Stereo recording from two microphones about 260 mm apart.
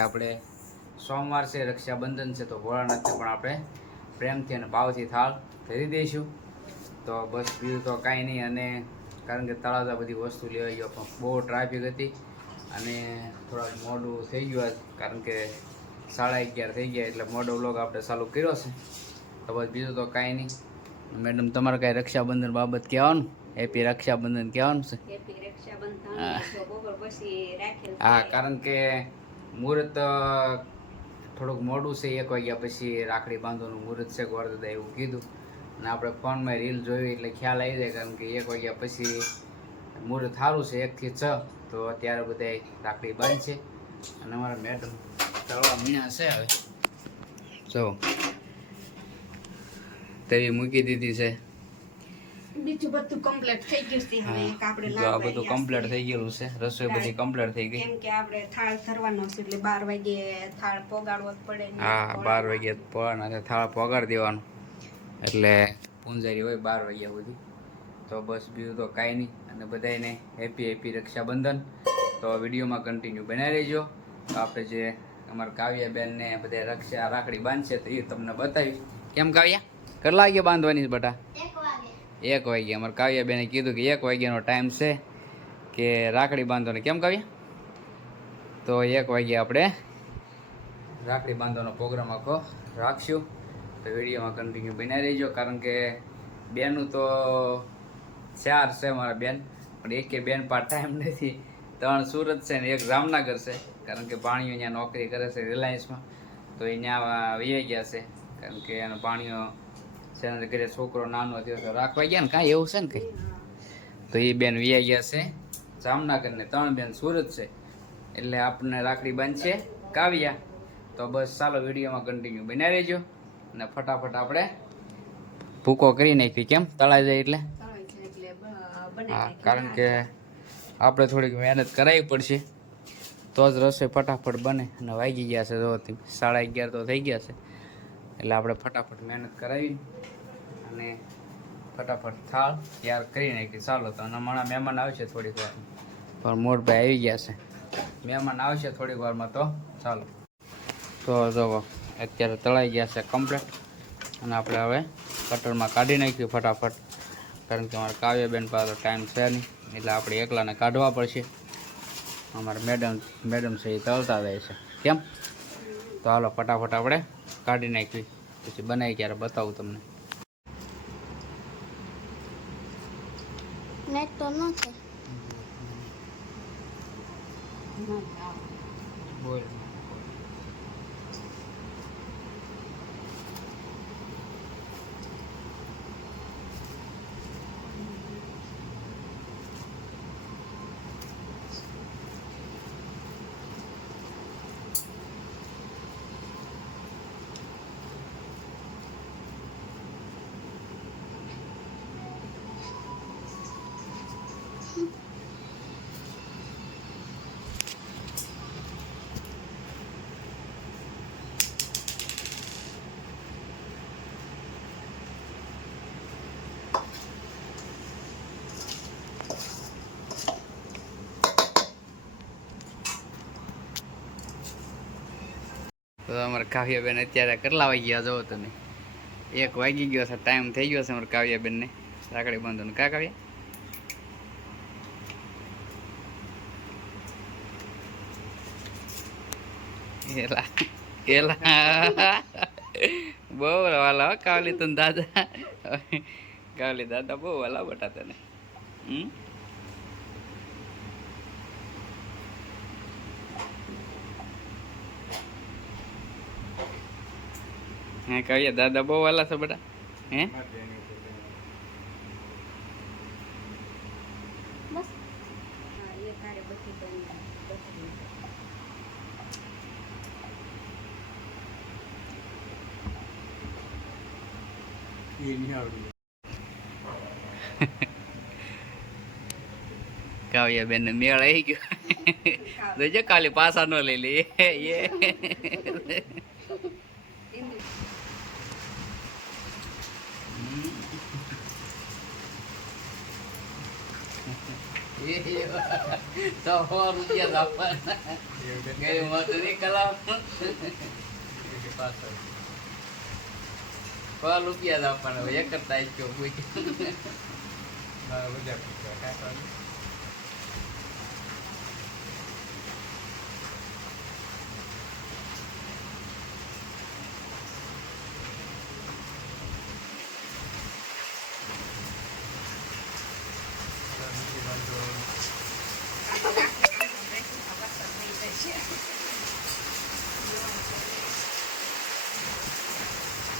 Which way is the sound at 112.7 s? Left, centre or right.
Centre.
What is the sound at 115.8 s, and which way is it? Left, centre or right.
Speech, centre.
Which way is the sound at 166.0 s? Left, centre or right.
Centre.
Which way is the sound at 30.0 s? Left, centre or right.
Centre.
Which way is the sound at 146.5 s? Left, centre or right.
Centre.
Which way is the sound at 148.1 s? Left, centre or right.
Centre.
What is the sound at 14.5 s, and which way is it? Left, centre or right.
Speech, centre.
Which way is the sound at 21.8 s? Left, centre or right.
Centre.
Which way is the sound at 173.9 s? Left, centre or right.
Centre.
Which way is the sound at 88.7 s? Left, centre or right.
Centre.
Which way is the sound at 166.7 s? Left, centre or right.
Centre.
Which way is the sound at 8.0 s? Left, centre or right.
Centre.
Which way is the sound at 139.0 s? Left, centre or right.
Centre.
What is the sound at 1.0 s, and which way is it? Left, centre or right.
Speech, centre.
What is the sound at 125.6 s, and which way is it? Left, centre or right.
Speech, centre.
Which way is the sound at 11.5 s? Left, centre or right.
Centre.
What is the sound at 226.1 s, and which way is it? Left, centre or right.
Speech, centre.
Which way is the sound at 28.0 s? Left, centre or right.
Centre.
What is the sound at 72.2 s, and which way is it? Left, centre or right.
Speech, centre.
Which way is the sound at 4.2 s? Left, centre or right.
Centre.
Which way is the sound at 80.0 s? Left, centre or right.
Centre.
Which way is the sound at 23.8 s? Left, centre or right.
Centre.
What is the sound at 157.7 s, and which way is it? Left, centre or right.
Speech, centre.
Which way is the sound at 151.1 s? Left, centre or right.
Centre.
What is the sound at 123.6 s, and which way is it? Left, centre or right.
A man's voice, centre.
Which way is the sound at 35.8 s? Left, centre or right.
Centre.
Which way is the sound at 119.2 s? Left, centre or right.
Centre.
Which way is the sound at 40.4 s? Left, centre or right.
Centre.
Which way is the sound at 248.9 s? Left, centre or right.
Centre.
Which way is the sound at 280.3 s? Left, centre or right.
Centre.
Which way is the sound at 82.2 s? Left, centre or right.
Centre.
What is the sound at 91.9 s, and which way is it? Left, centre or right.
Speech, centre.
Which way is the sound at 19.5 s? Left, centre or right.
Centre.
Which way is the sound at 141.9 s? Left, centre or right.
Centre.